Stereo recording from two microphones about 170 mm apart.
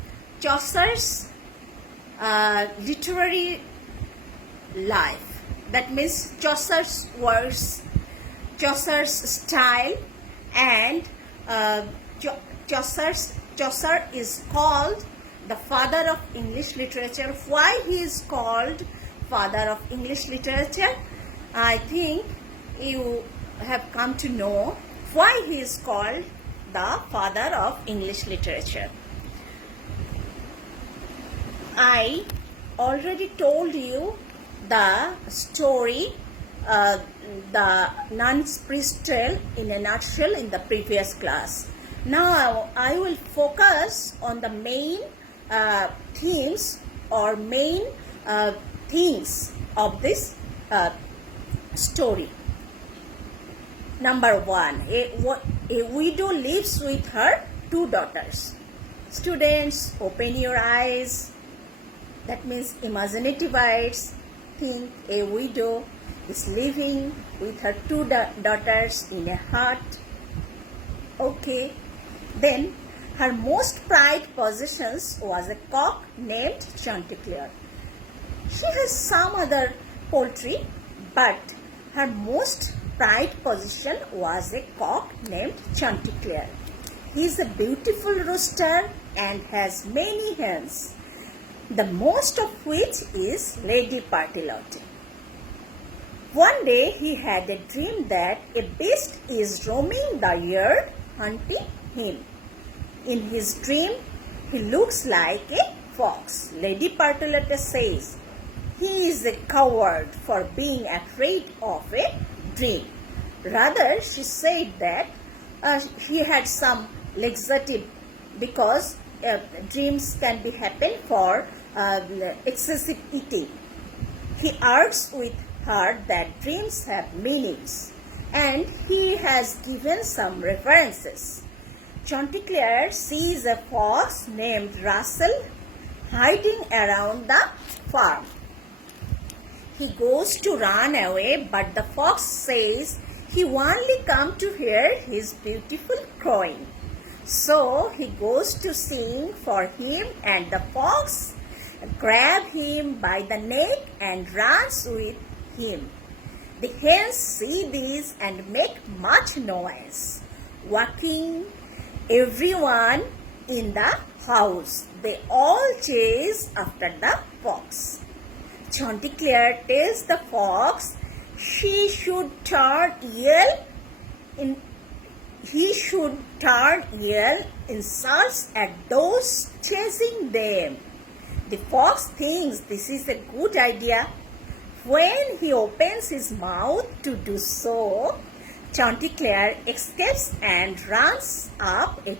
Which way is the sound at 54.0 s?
15° right (ahead or behind).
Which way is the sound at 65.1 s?
15° right (ahead or behind).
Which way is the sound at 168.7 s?
15° right (ahead or behind).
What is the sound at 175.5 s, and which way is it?
A woman's voice, 15° right (ahead or behind).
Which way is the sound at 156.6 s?
15° right (ahead or behind).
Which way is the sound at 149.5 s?
15° right (ahead or behind).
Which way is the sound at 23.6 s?
15° right (ahead or behind).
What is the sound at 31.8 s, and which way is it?
A woman's voice, 15° right (ahead or behind).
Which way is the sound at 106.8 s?
15° right (ahead or behind).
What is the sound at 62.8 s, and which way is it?
A woman's voice, 15° right (ahead or behind).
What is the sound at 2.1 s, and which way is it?
A woman's voice, 15° right (ahead or behind).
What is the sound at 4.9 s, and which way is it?
A woman's voice, 15° right (ahead or behind).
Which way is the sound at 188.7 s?
15° right (ahead or behind).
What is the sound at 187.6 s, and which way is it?
A woman's voice, 20° left (ahead or behind).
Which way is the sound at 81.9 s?
15° right (ahead or behind).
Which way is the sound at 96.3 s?
15° right (ahead or behind).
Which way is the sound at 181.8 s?
15° right (ahead or behind).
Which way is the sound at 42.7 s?
15° right (ahead or behind).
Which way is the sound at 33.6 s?
15° right (ahead or behind).